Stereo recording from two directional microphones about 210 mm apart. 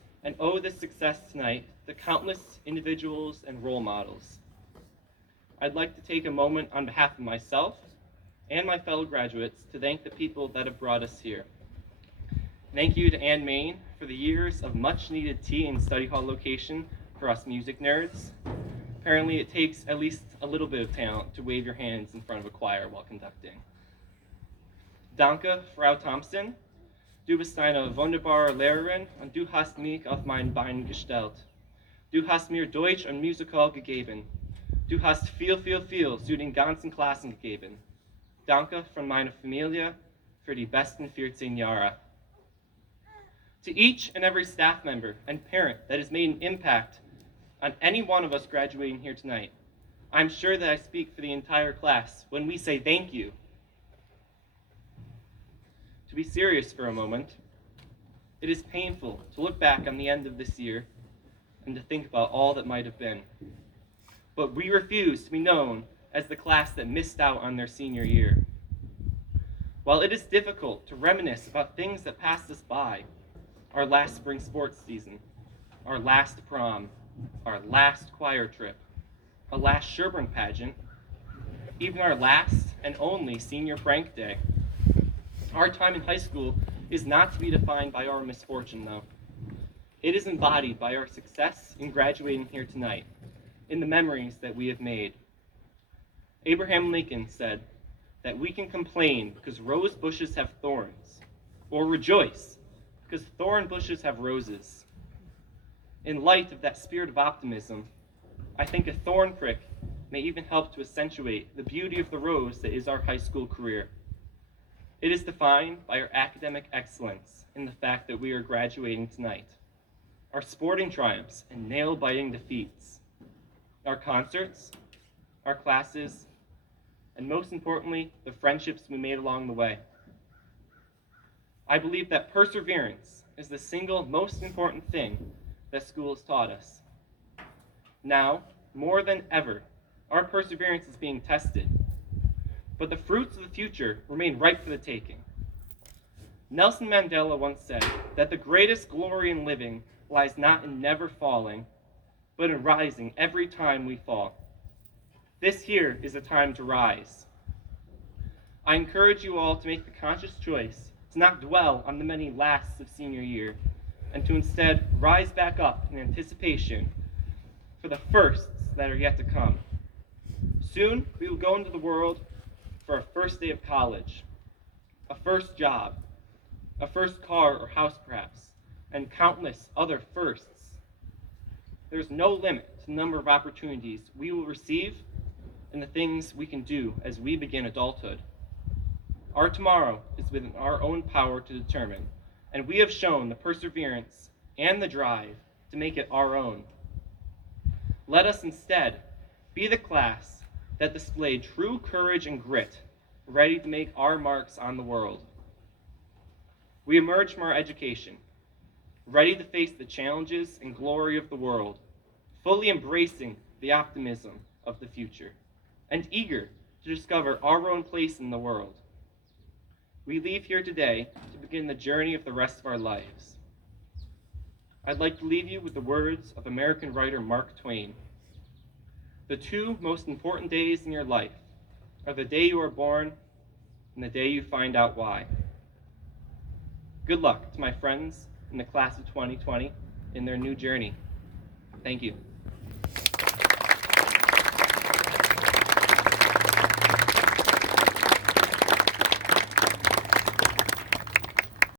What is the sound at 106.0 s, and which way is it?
Speech, 35° right (ahead or behind).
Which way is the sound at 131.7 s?
35° right (ahead or behind).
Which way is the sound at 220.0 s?
35° right (ahead or behind).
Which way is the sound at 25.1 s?
35° right (ahead or behind).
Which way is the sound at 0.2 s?
35° right (ahead or behind).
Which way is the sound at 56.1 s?
35° right (ahead or behind).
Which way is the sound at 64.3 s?
35° right (ahead or behind).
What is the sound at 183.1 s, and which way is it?
Speech, 35° right (ahead or behind).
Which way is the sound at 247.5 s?
35° right (ahead or behind).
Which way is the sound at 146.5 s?
35° right (ahead or behind).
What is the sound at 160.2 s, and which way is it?
Speech, 35° right (ahead or behind).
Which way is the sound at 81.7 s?
35° right (ahead or behind).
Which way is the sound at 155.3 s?
35° right (ahead or behind).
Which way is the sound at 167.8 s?
35° right (ahead or behind).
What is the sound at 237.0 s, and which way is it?
A man's voice, 35° right (ahead or behind).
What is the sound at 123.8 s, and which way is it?
Speech, 35° right (ahead or behind).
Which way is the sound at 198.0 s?
35° right (ahead or behind).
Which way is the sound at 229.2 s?
35° right (ahead or behind).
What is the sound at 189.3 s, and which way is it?
Speech, 35° right (ahead or behind).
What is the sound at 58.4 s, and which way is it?
A man's voice, 35° right (ahead or behind).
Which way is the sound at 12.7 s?
35° right (ahead or behind).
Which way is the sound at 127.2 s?
35° right (ahead or behind).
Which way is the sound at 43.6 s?
35° right (ahead or behind).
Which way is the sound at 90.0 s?
35° right (ahead or behind).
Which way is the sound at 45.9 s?
35° right (ahead or behind).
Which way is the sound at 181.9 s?
35° right (ahead or behind).